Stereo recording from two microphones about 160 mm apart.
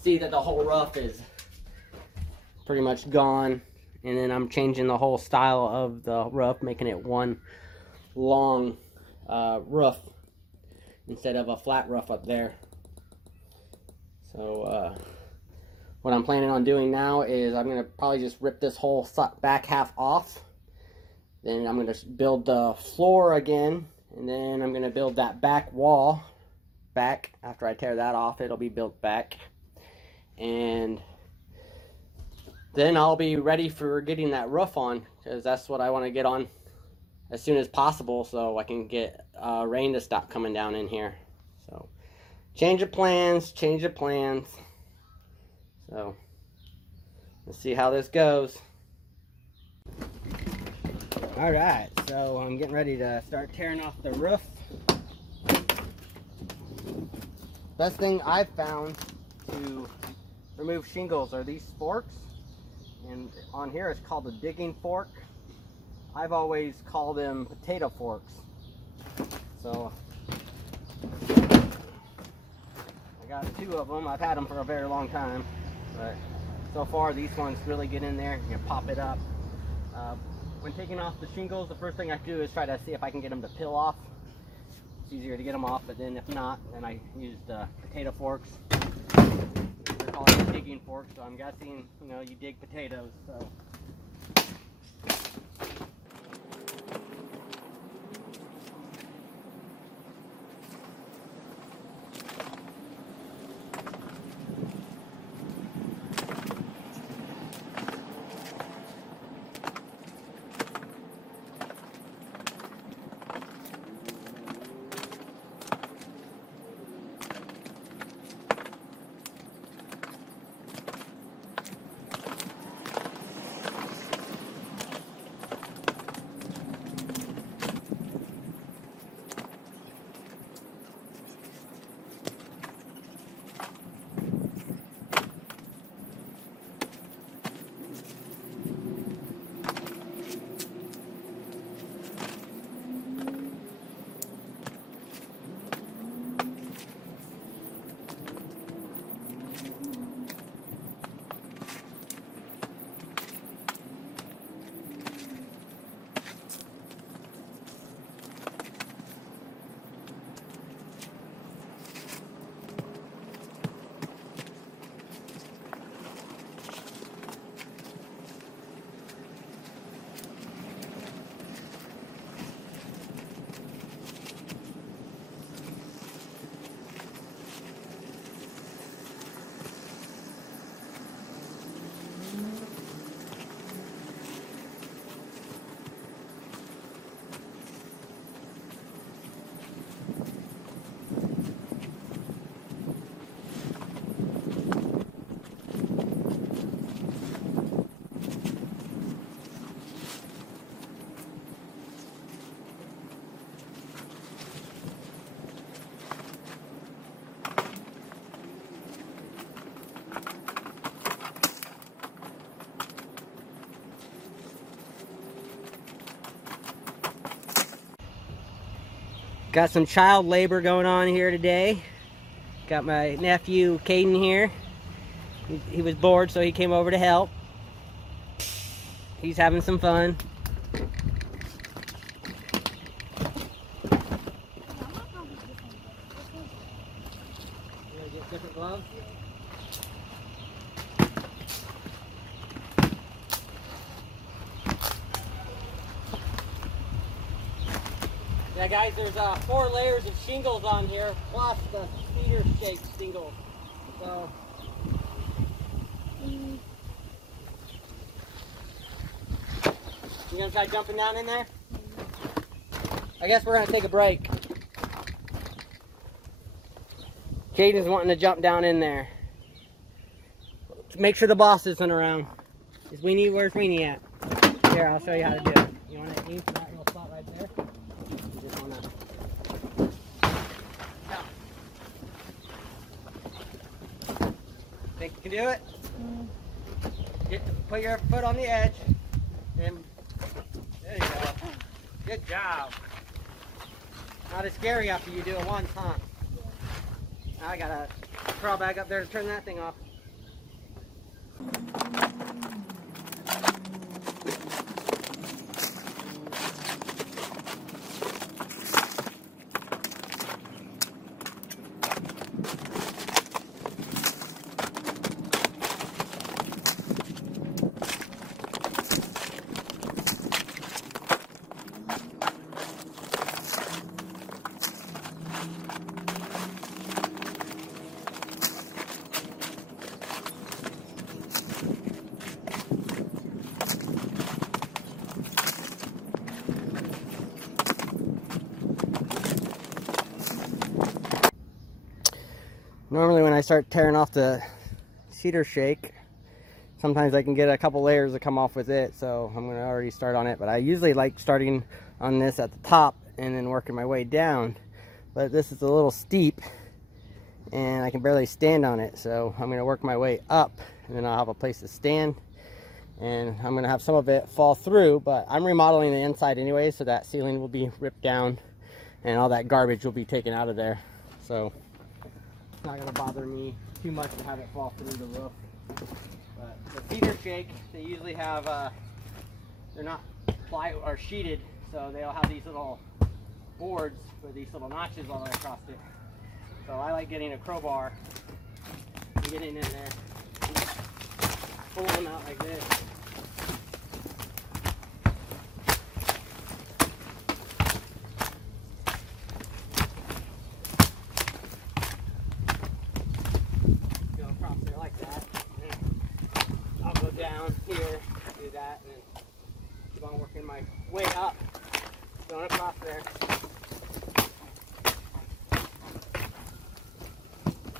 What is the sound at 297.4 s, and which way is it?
Speech, 5° right (ahead or behind).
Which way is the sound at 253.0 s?
35° right (ahead or behind).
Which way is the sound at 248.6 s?
30° right (ahead or behind).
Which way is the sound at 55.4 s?
35° left (ahead or behind).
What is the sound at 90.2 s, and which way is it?
Speech, 5° left (ahead or behind).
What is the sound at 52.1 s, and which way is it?
Speech, 55° left (ahead or behind).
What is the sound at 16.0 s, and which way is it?
Speech, 30° right (ahead or behind).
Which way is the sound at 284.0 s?
30° right (ahead or behind).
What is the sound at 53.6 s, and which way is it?
Speech, 40° left (ahead or behind).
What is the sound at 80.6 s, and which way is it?
Speech, 10° left (ahead or behind).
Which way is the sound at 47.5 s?
5° left (ahead or behind).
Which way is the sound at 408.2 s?
10° left (ahead or behind).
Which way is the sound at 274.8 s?
60° right (ahead or behind).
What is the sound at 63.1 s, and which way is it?
Speech, 15° left (ahead or behind).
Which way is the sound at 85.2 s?
10° left (ahead or behind).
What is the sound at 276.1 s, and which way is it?
Speech, 20° right (ahead or behind).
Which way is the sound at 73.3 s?
10° left (ahead or behind).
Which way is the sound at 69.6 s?
20° left (ahead or behind).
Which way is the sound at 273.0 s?
55° right (ahead or behind).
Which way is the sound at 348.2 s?
20° left (ahead or behind).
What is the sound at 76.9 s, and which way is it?
Speech, 10° left (ahead or behind).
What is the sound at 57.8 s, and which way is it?
Speech, 30° left (ahead or behind).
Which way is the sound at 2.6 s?
30° right (ahead or behind).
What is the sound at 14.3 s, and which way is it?
Speech, 50° right (ahead or behind).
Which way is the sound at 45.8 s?
10° left (ahead or behind).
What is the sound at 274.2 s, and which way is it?
Door, 20° right (ahead or behind).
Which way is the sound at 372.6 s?
25° left (ahead or behind).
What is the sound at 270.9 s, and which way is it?
Speech, 15° right (ahead or behind).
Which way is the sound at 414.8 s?
10° left (ahead or behind).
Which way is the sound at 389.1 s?
5° right (ahead or behind).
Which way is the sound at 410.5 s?
5° left (ahead or behind).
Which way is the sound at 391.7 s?
Centre (ahead or behind).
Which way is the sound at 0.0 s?
35° right (ahead or behind).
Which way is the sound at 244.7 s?
25° right (ahead or behind).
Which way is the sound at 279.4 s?
20° right (ahead or behind).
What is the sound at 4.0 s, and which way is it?
Speech, centre (ahead or behind).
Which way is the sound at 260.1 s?
30° right (ahead or behind).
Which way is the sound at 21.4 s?
25° right (ahead or behind).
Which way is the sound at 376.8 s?
15° left (ahead or behind).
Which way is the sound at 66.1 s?
15° left (ahead or behind).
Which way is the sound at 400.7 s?
Centre (ahead or behind).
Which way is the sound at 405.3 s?
5° left (ahead or behind).